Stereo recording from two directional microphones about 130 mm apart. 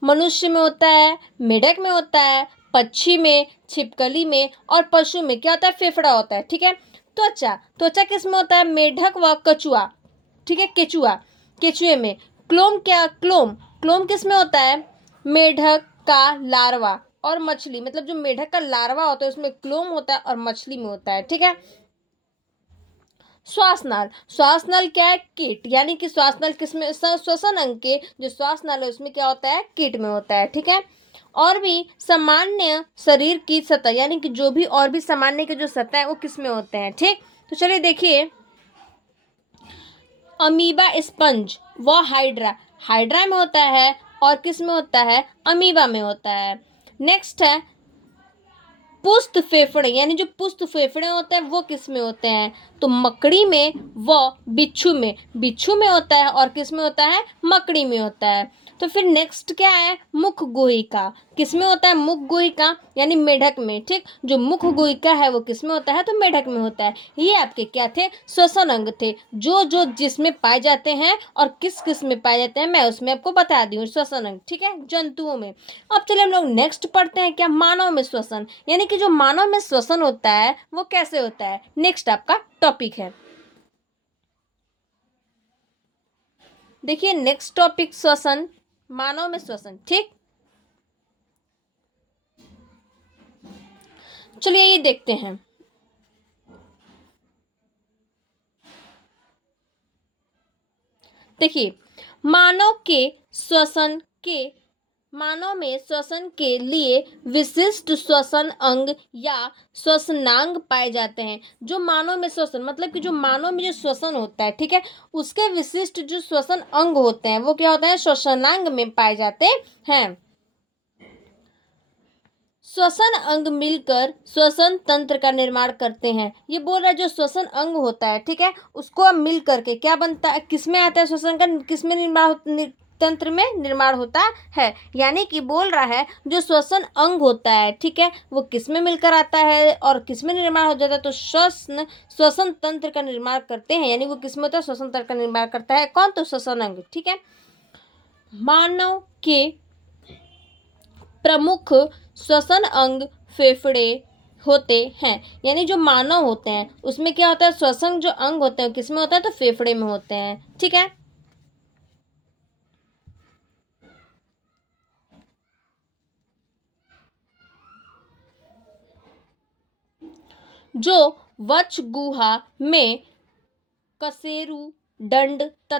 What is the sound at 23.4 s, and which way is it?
A child's voice, 35° left (ahead or behind).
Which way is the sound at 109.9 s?
45° left (ahead or behind).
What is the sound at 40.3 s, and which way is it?
A woman's voice, 40° left (ahead or behind).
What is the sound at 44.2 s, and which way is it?
Speech, 40° left (ahead or behind).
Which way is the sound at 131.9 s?
35° left (ahead or behind).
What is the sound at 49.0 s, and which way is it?
Speech, 45° left (ahead or behind).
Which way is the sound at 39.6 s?
40° left (ahead or behind).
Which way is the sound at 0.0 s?
35° left (ahead or behind).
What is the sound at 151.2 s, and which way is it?
A woman's voice, 40° left (ahead or behind).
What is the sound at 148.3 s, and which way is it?
Speech, 40° left (ahead or behind).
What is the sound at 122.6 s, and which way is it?
A woman's voice, 40° left (ahead or behind).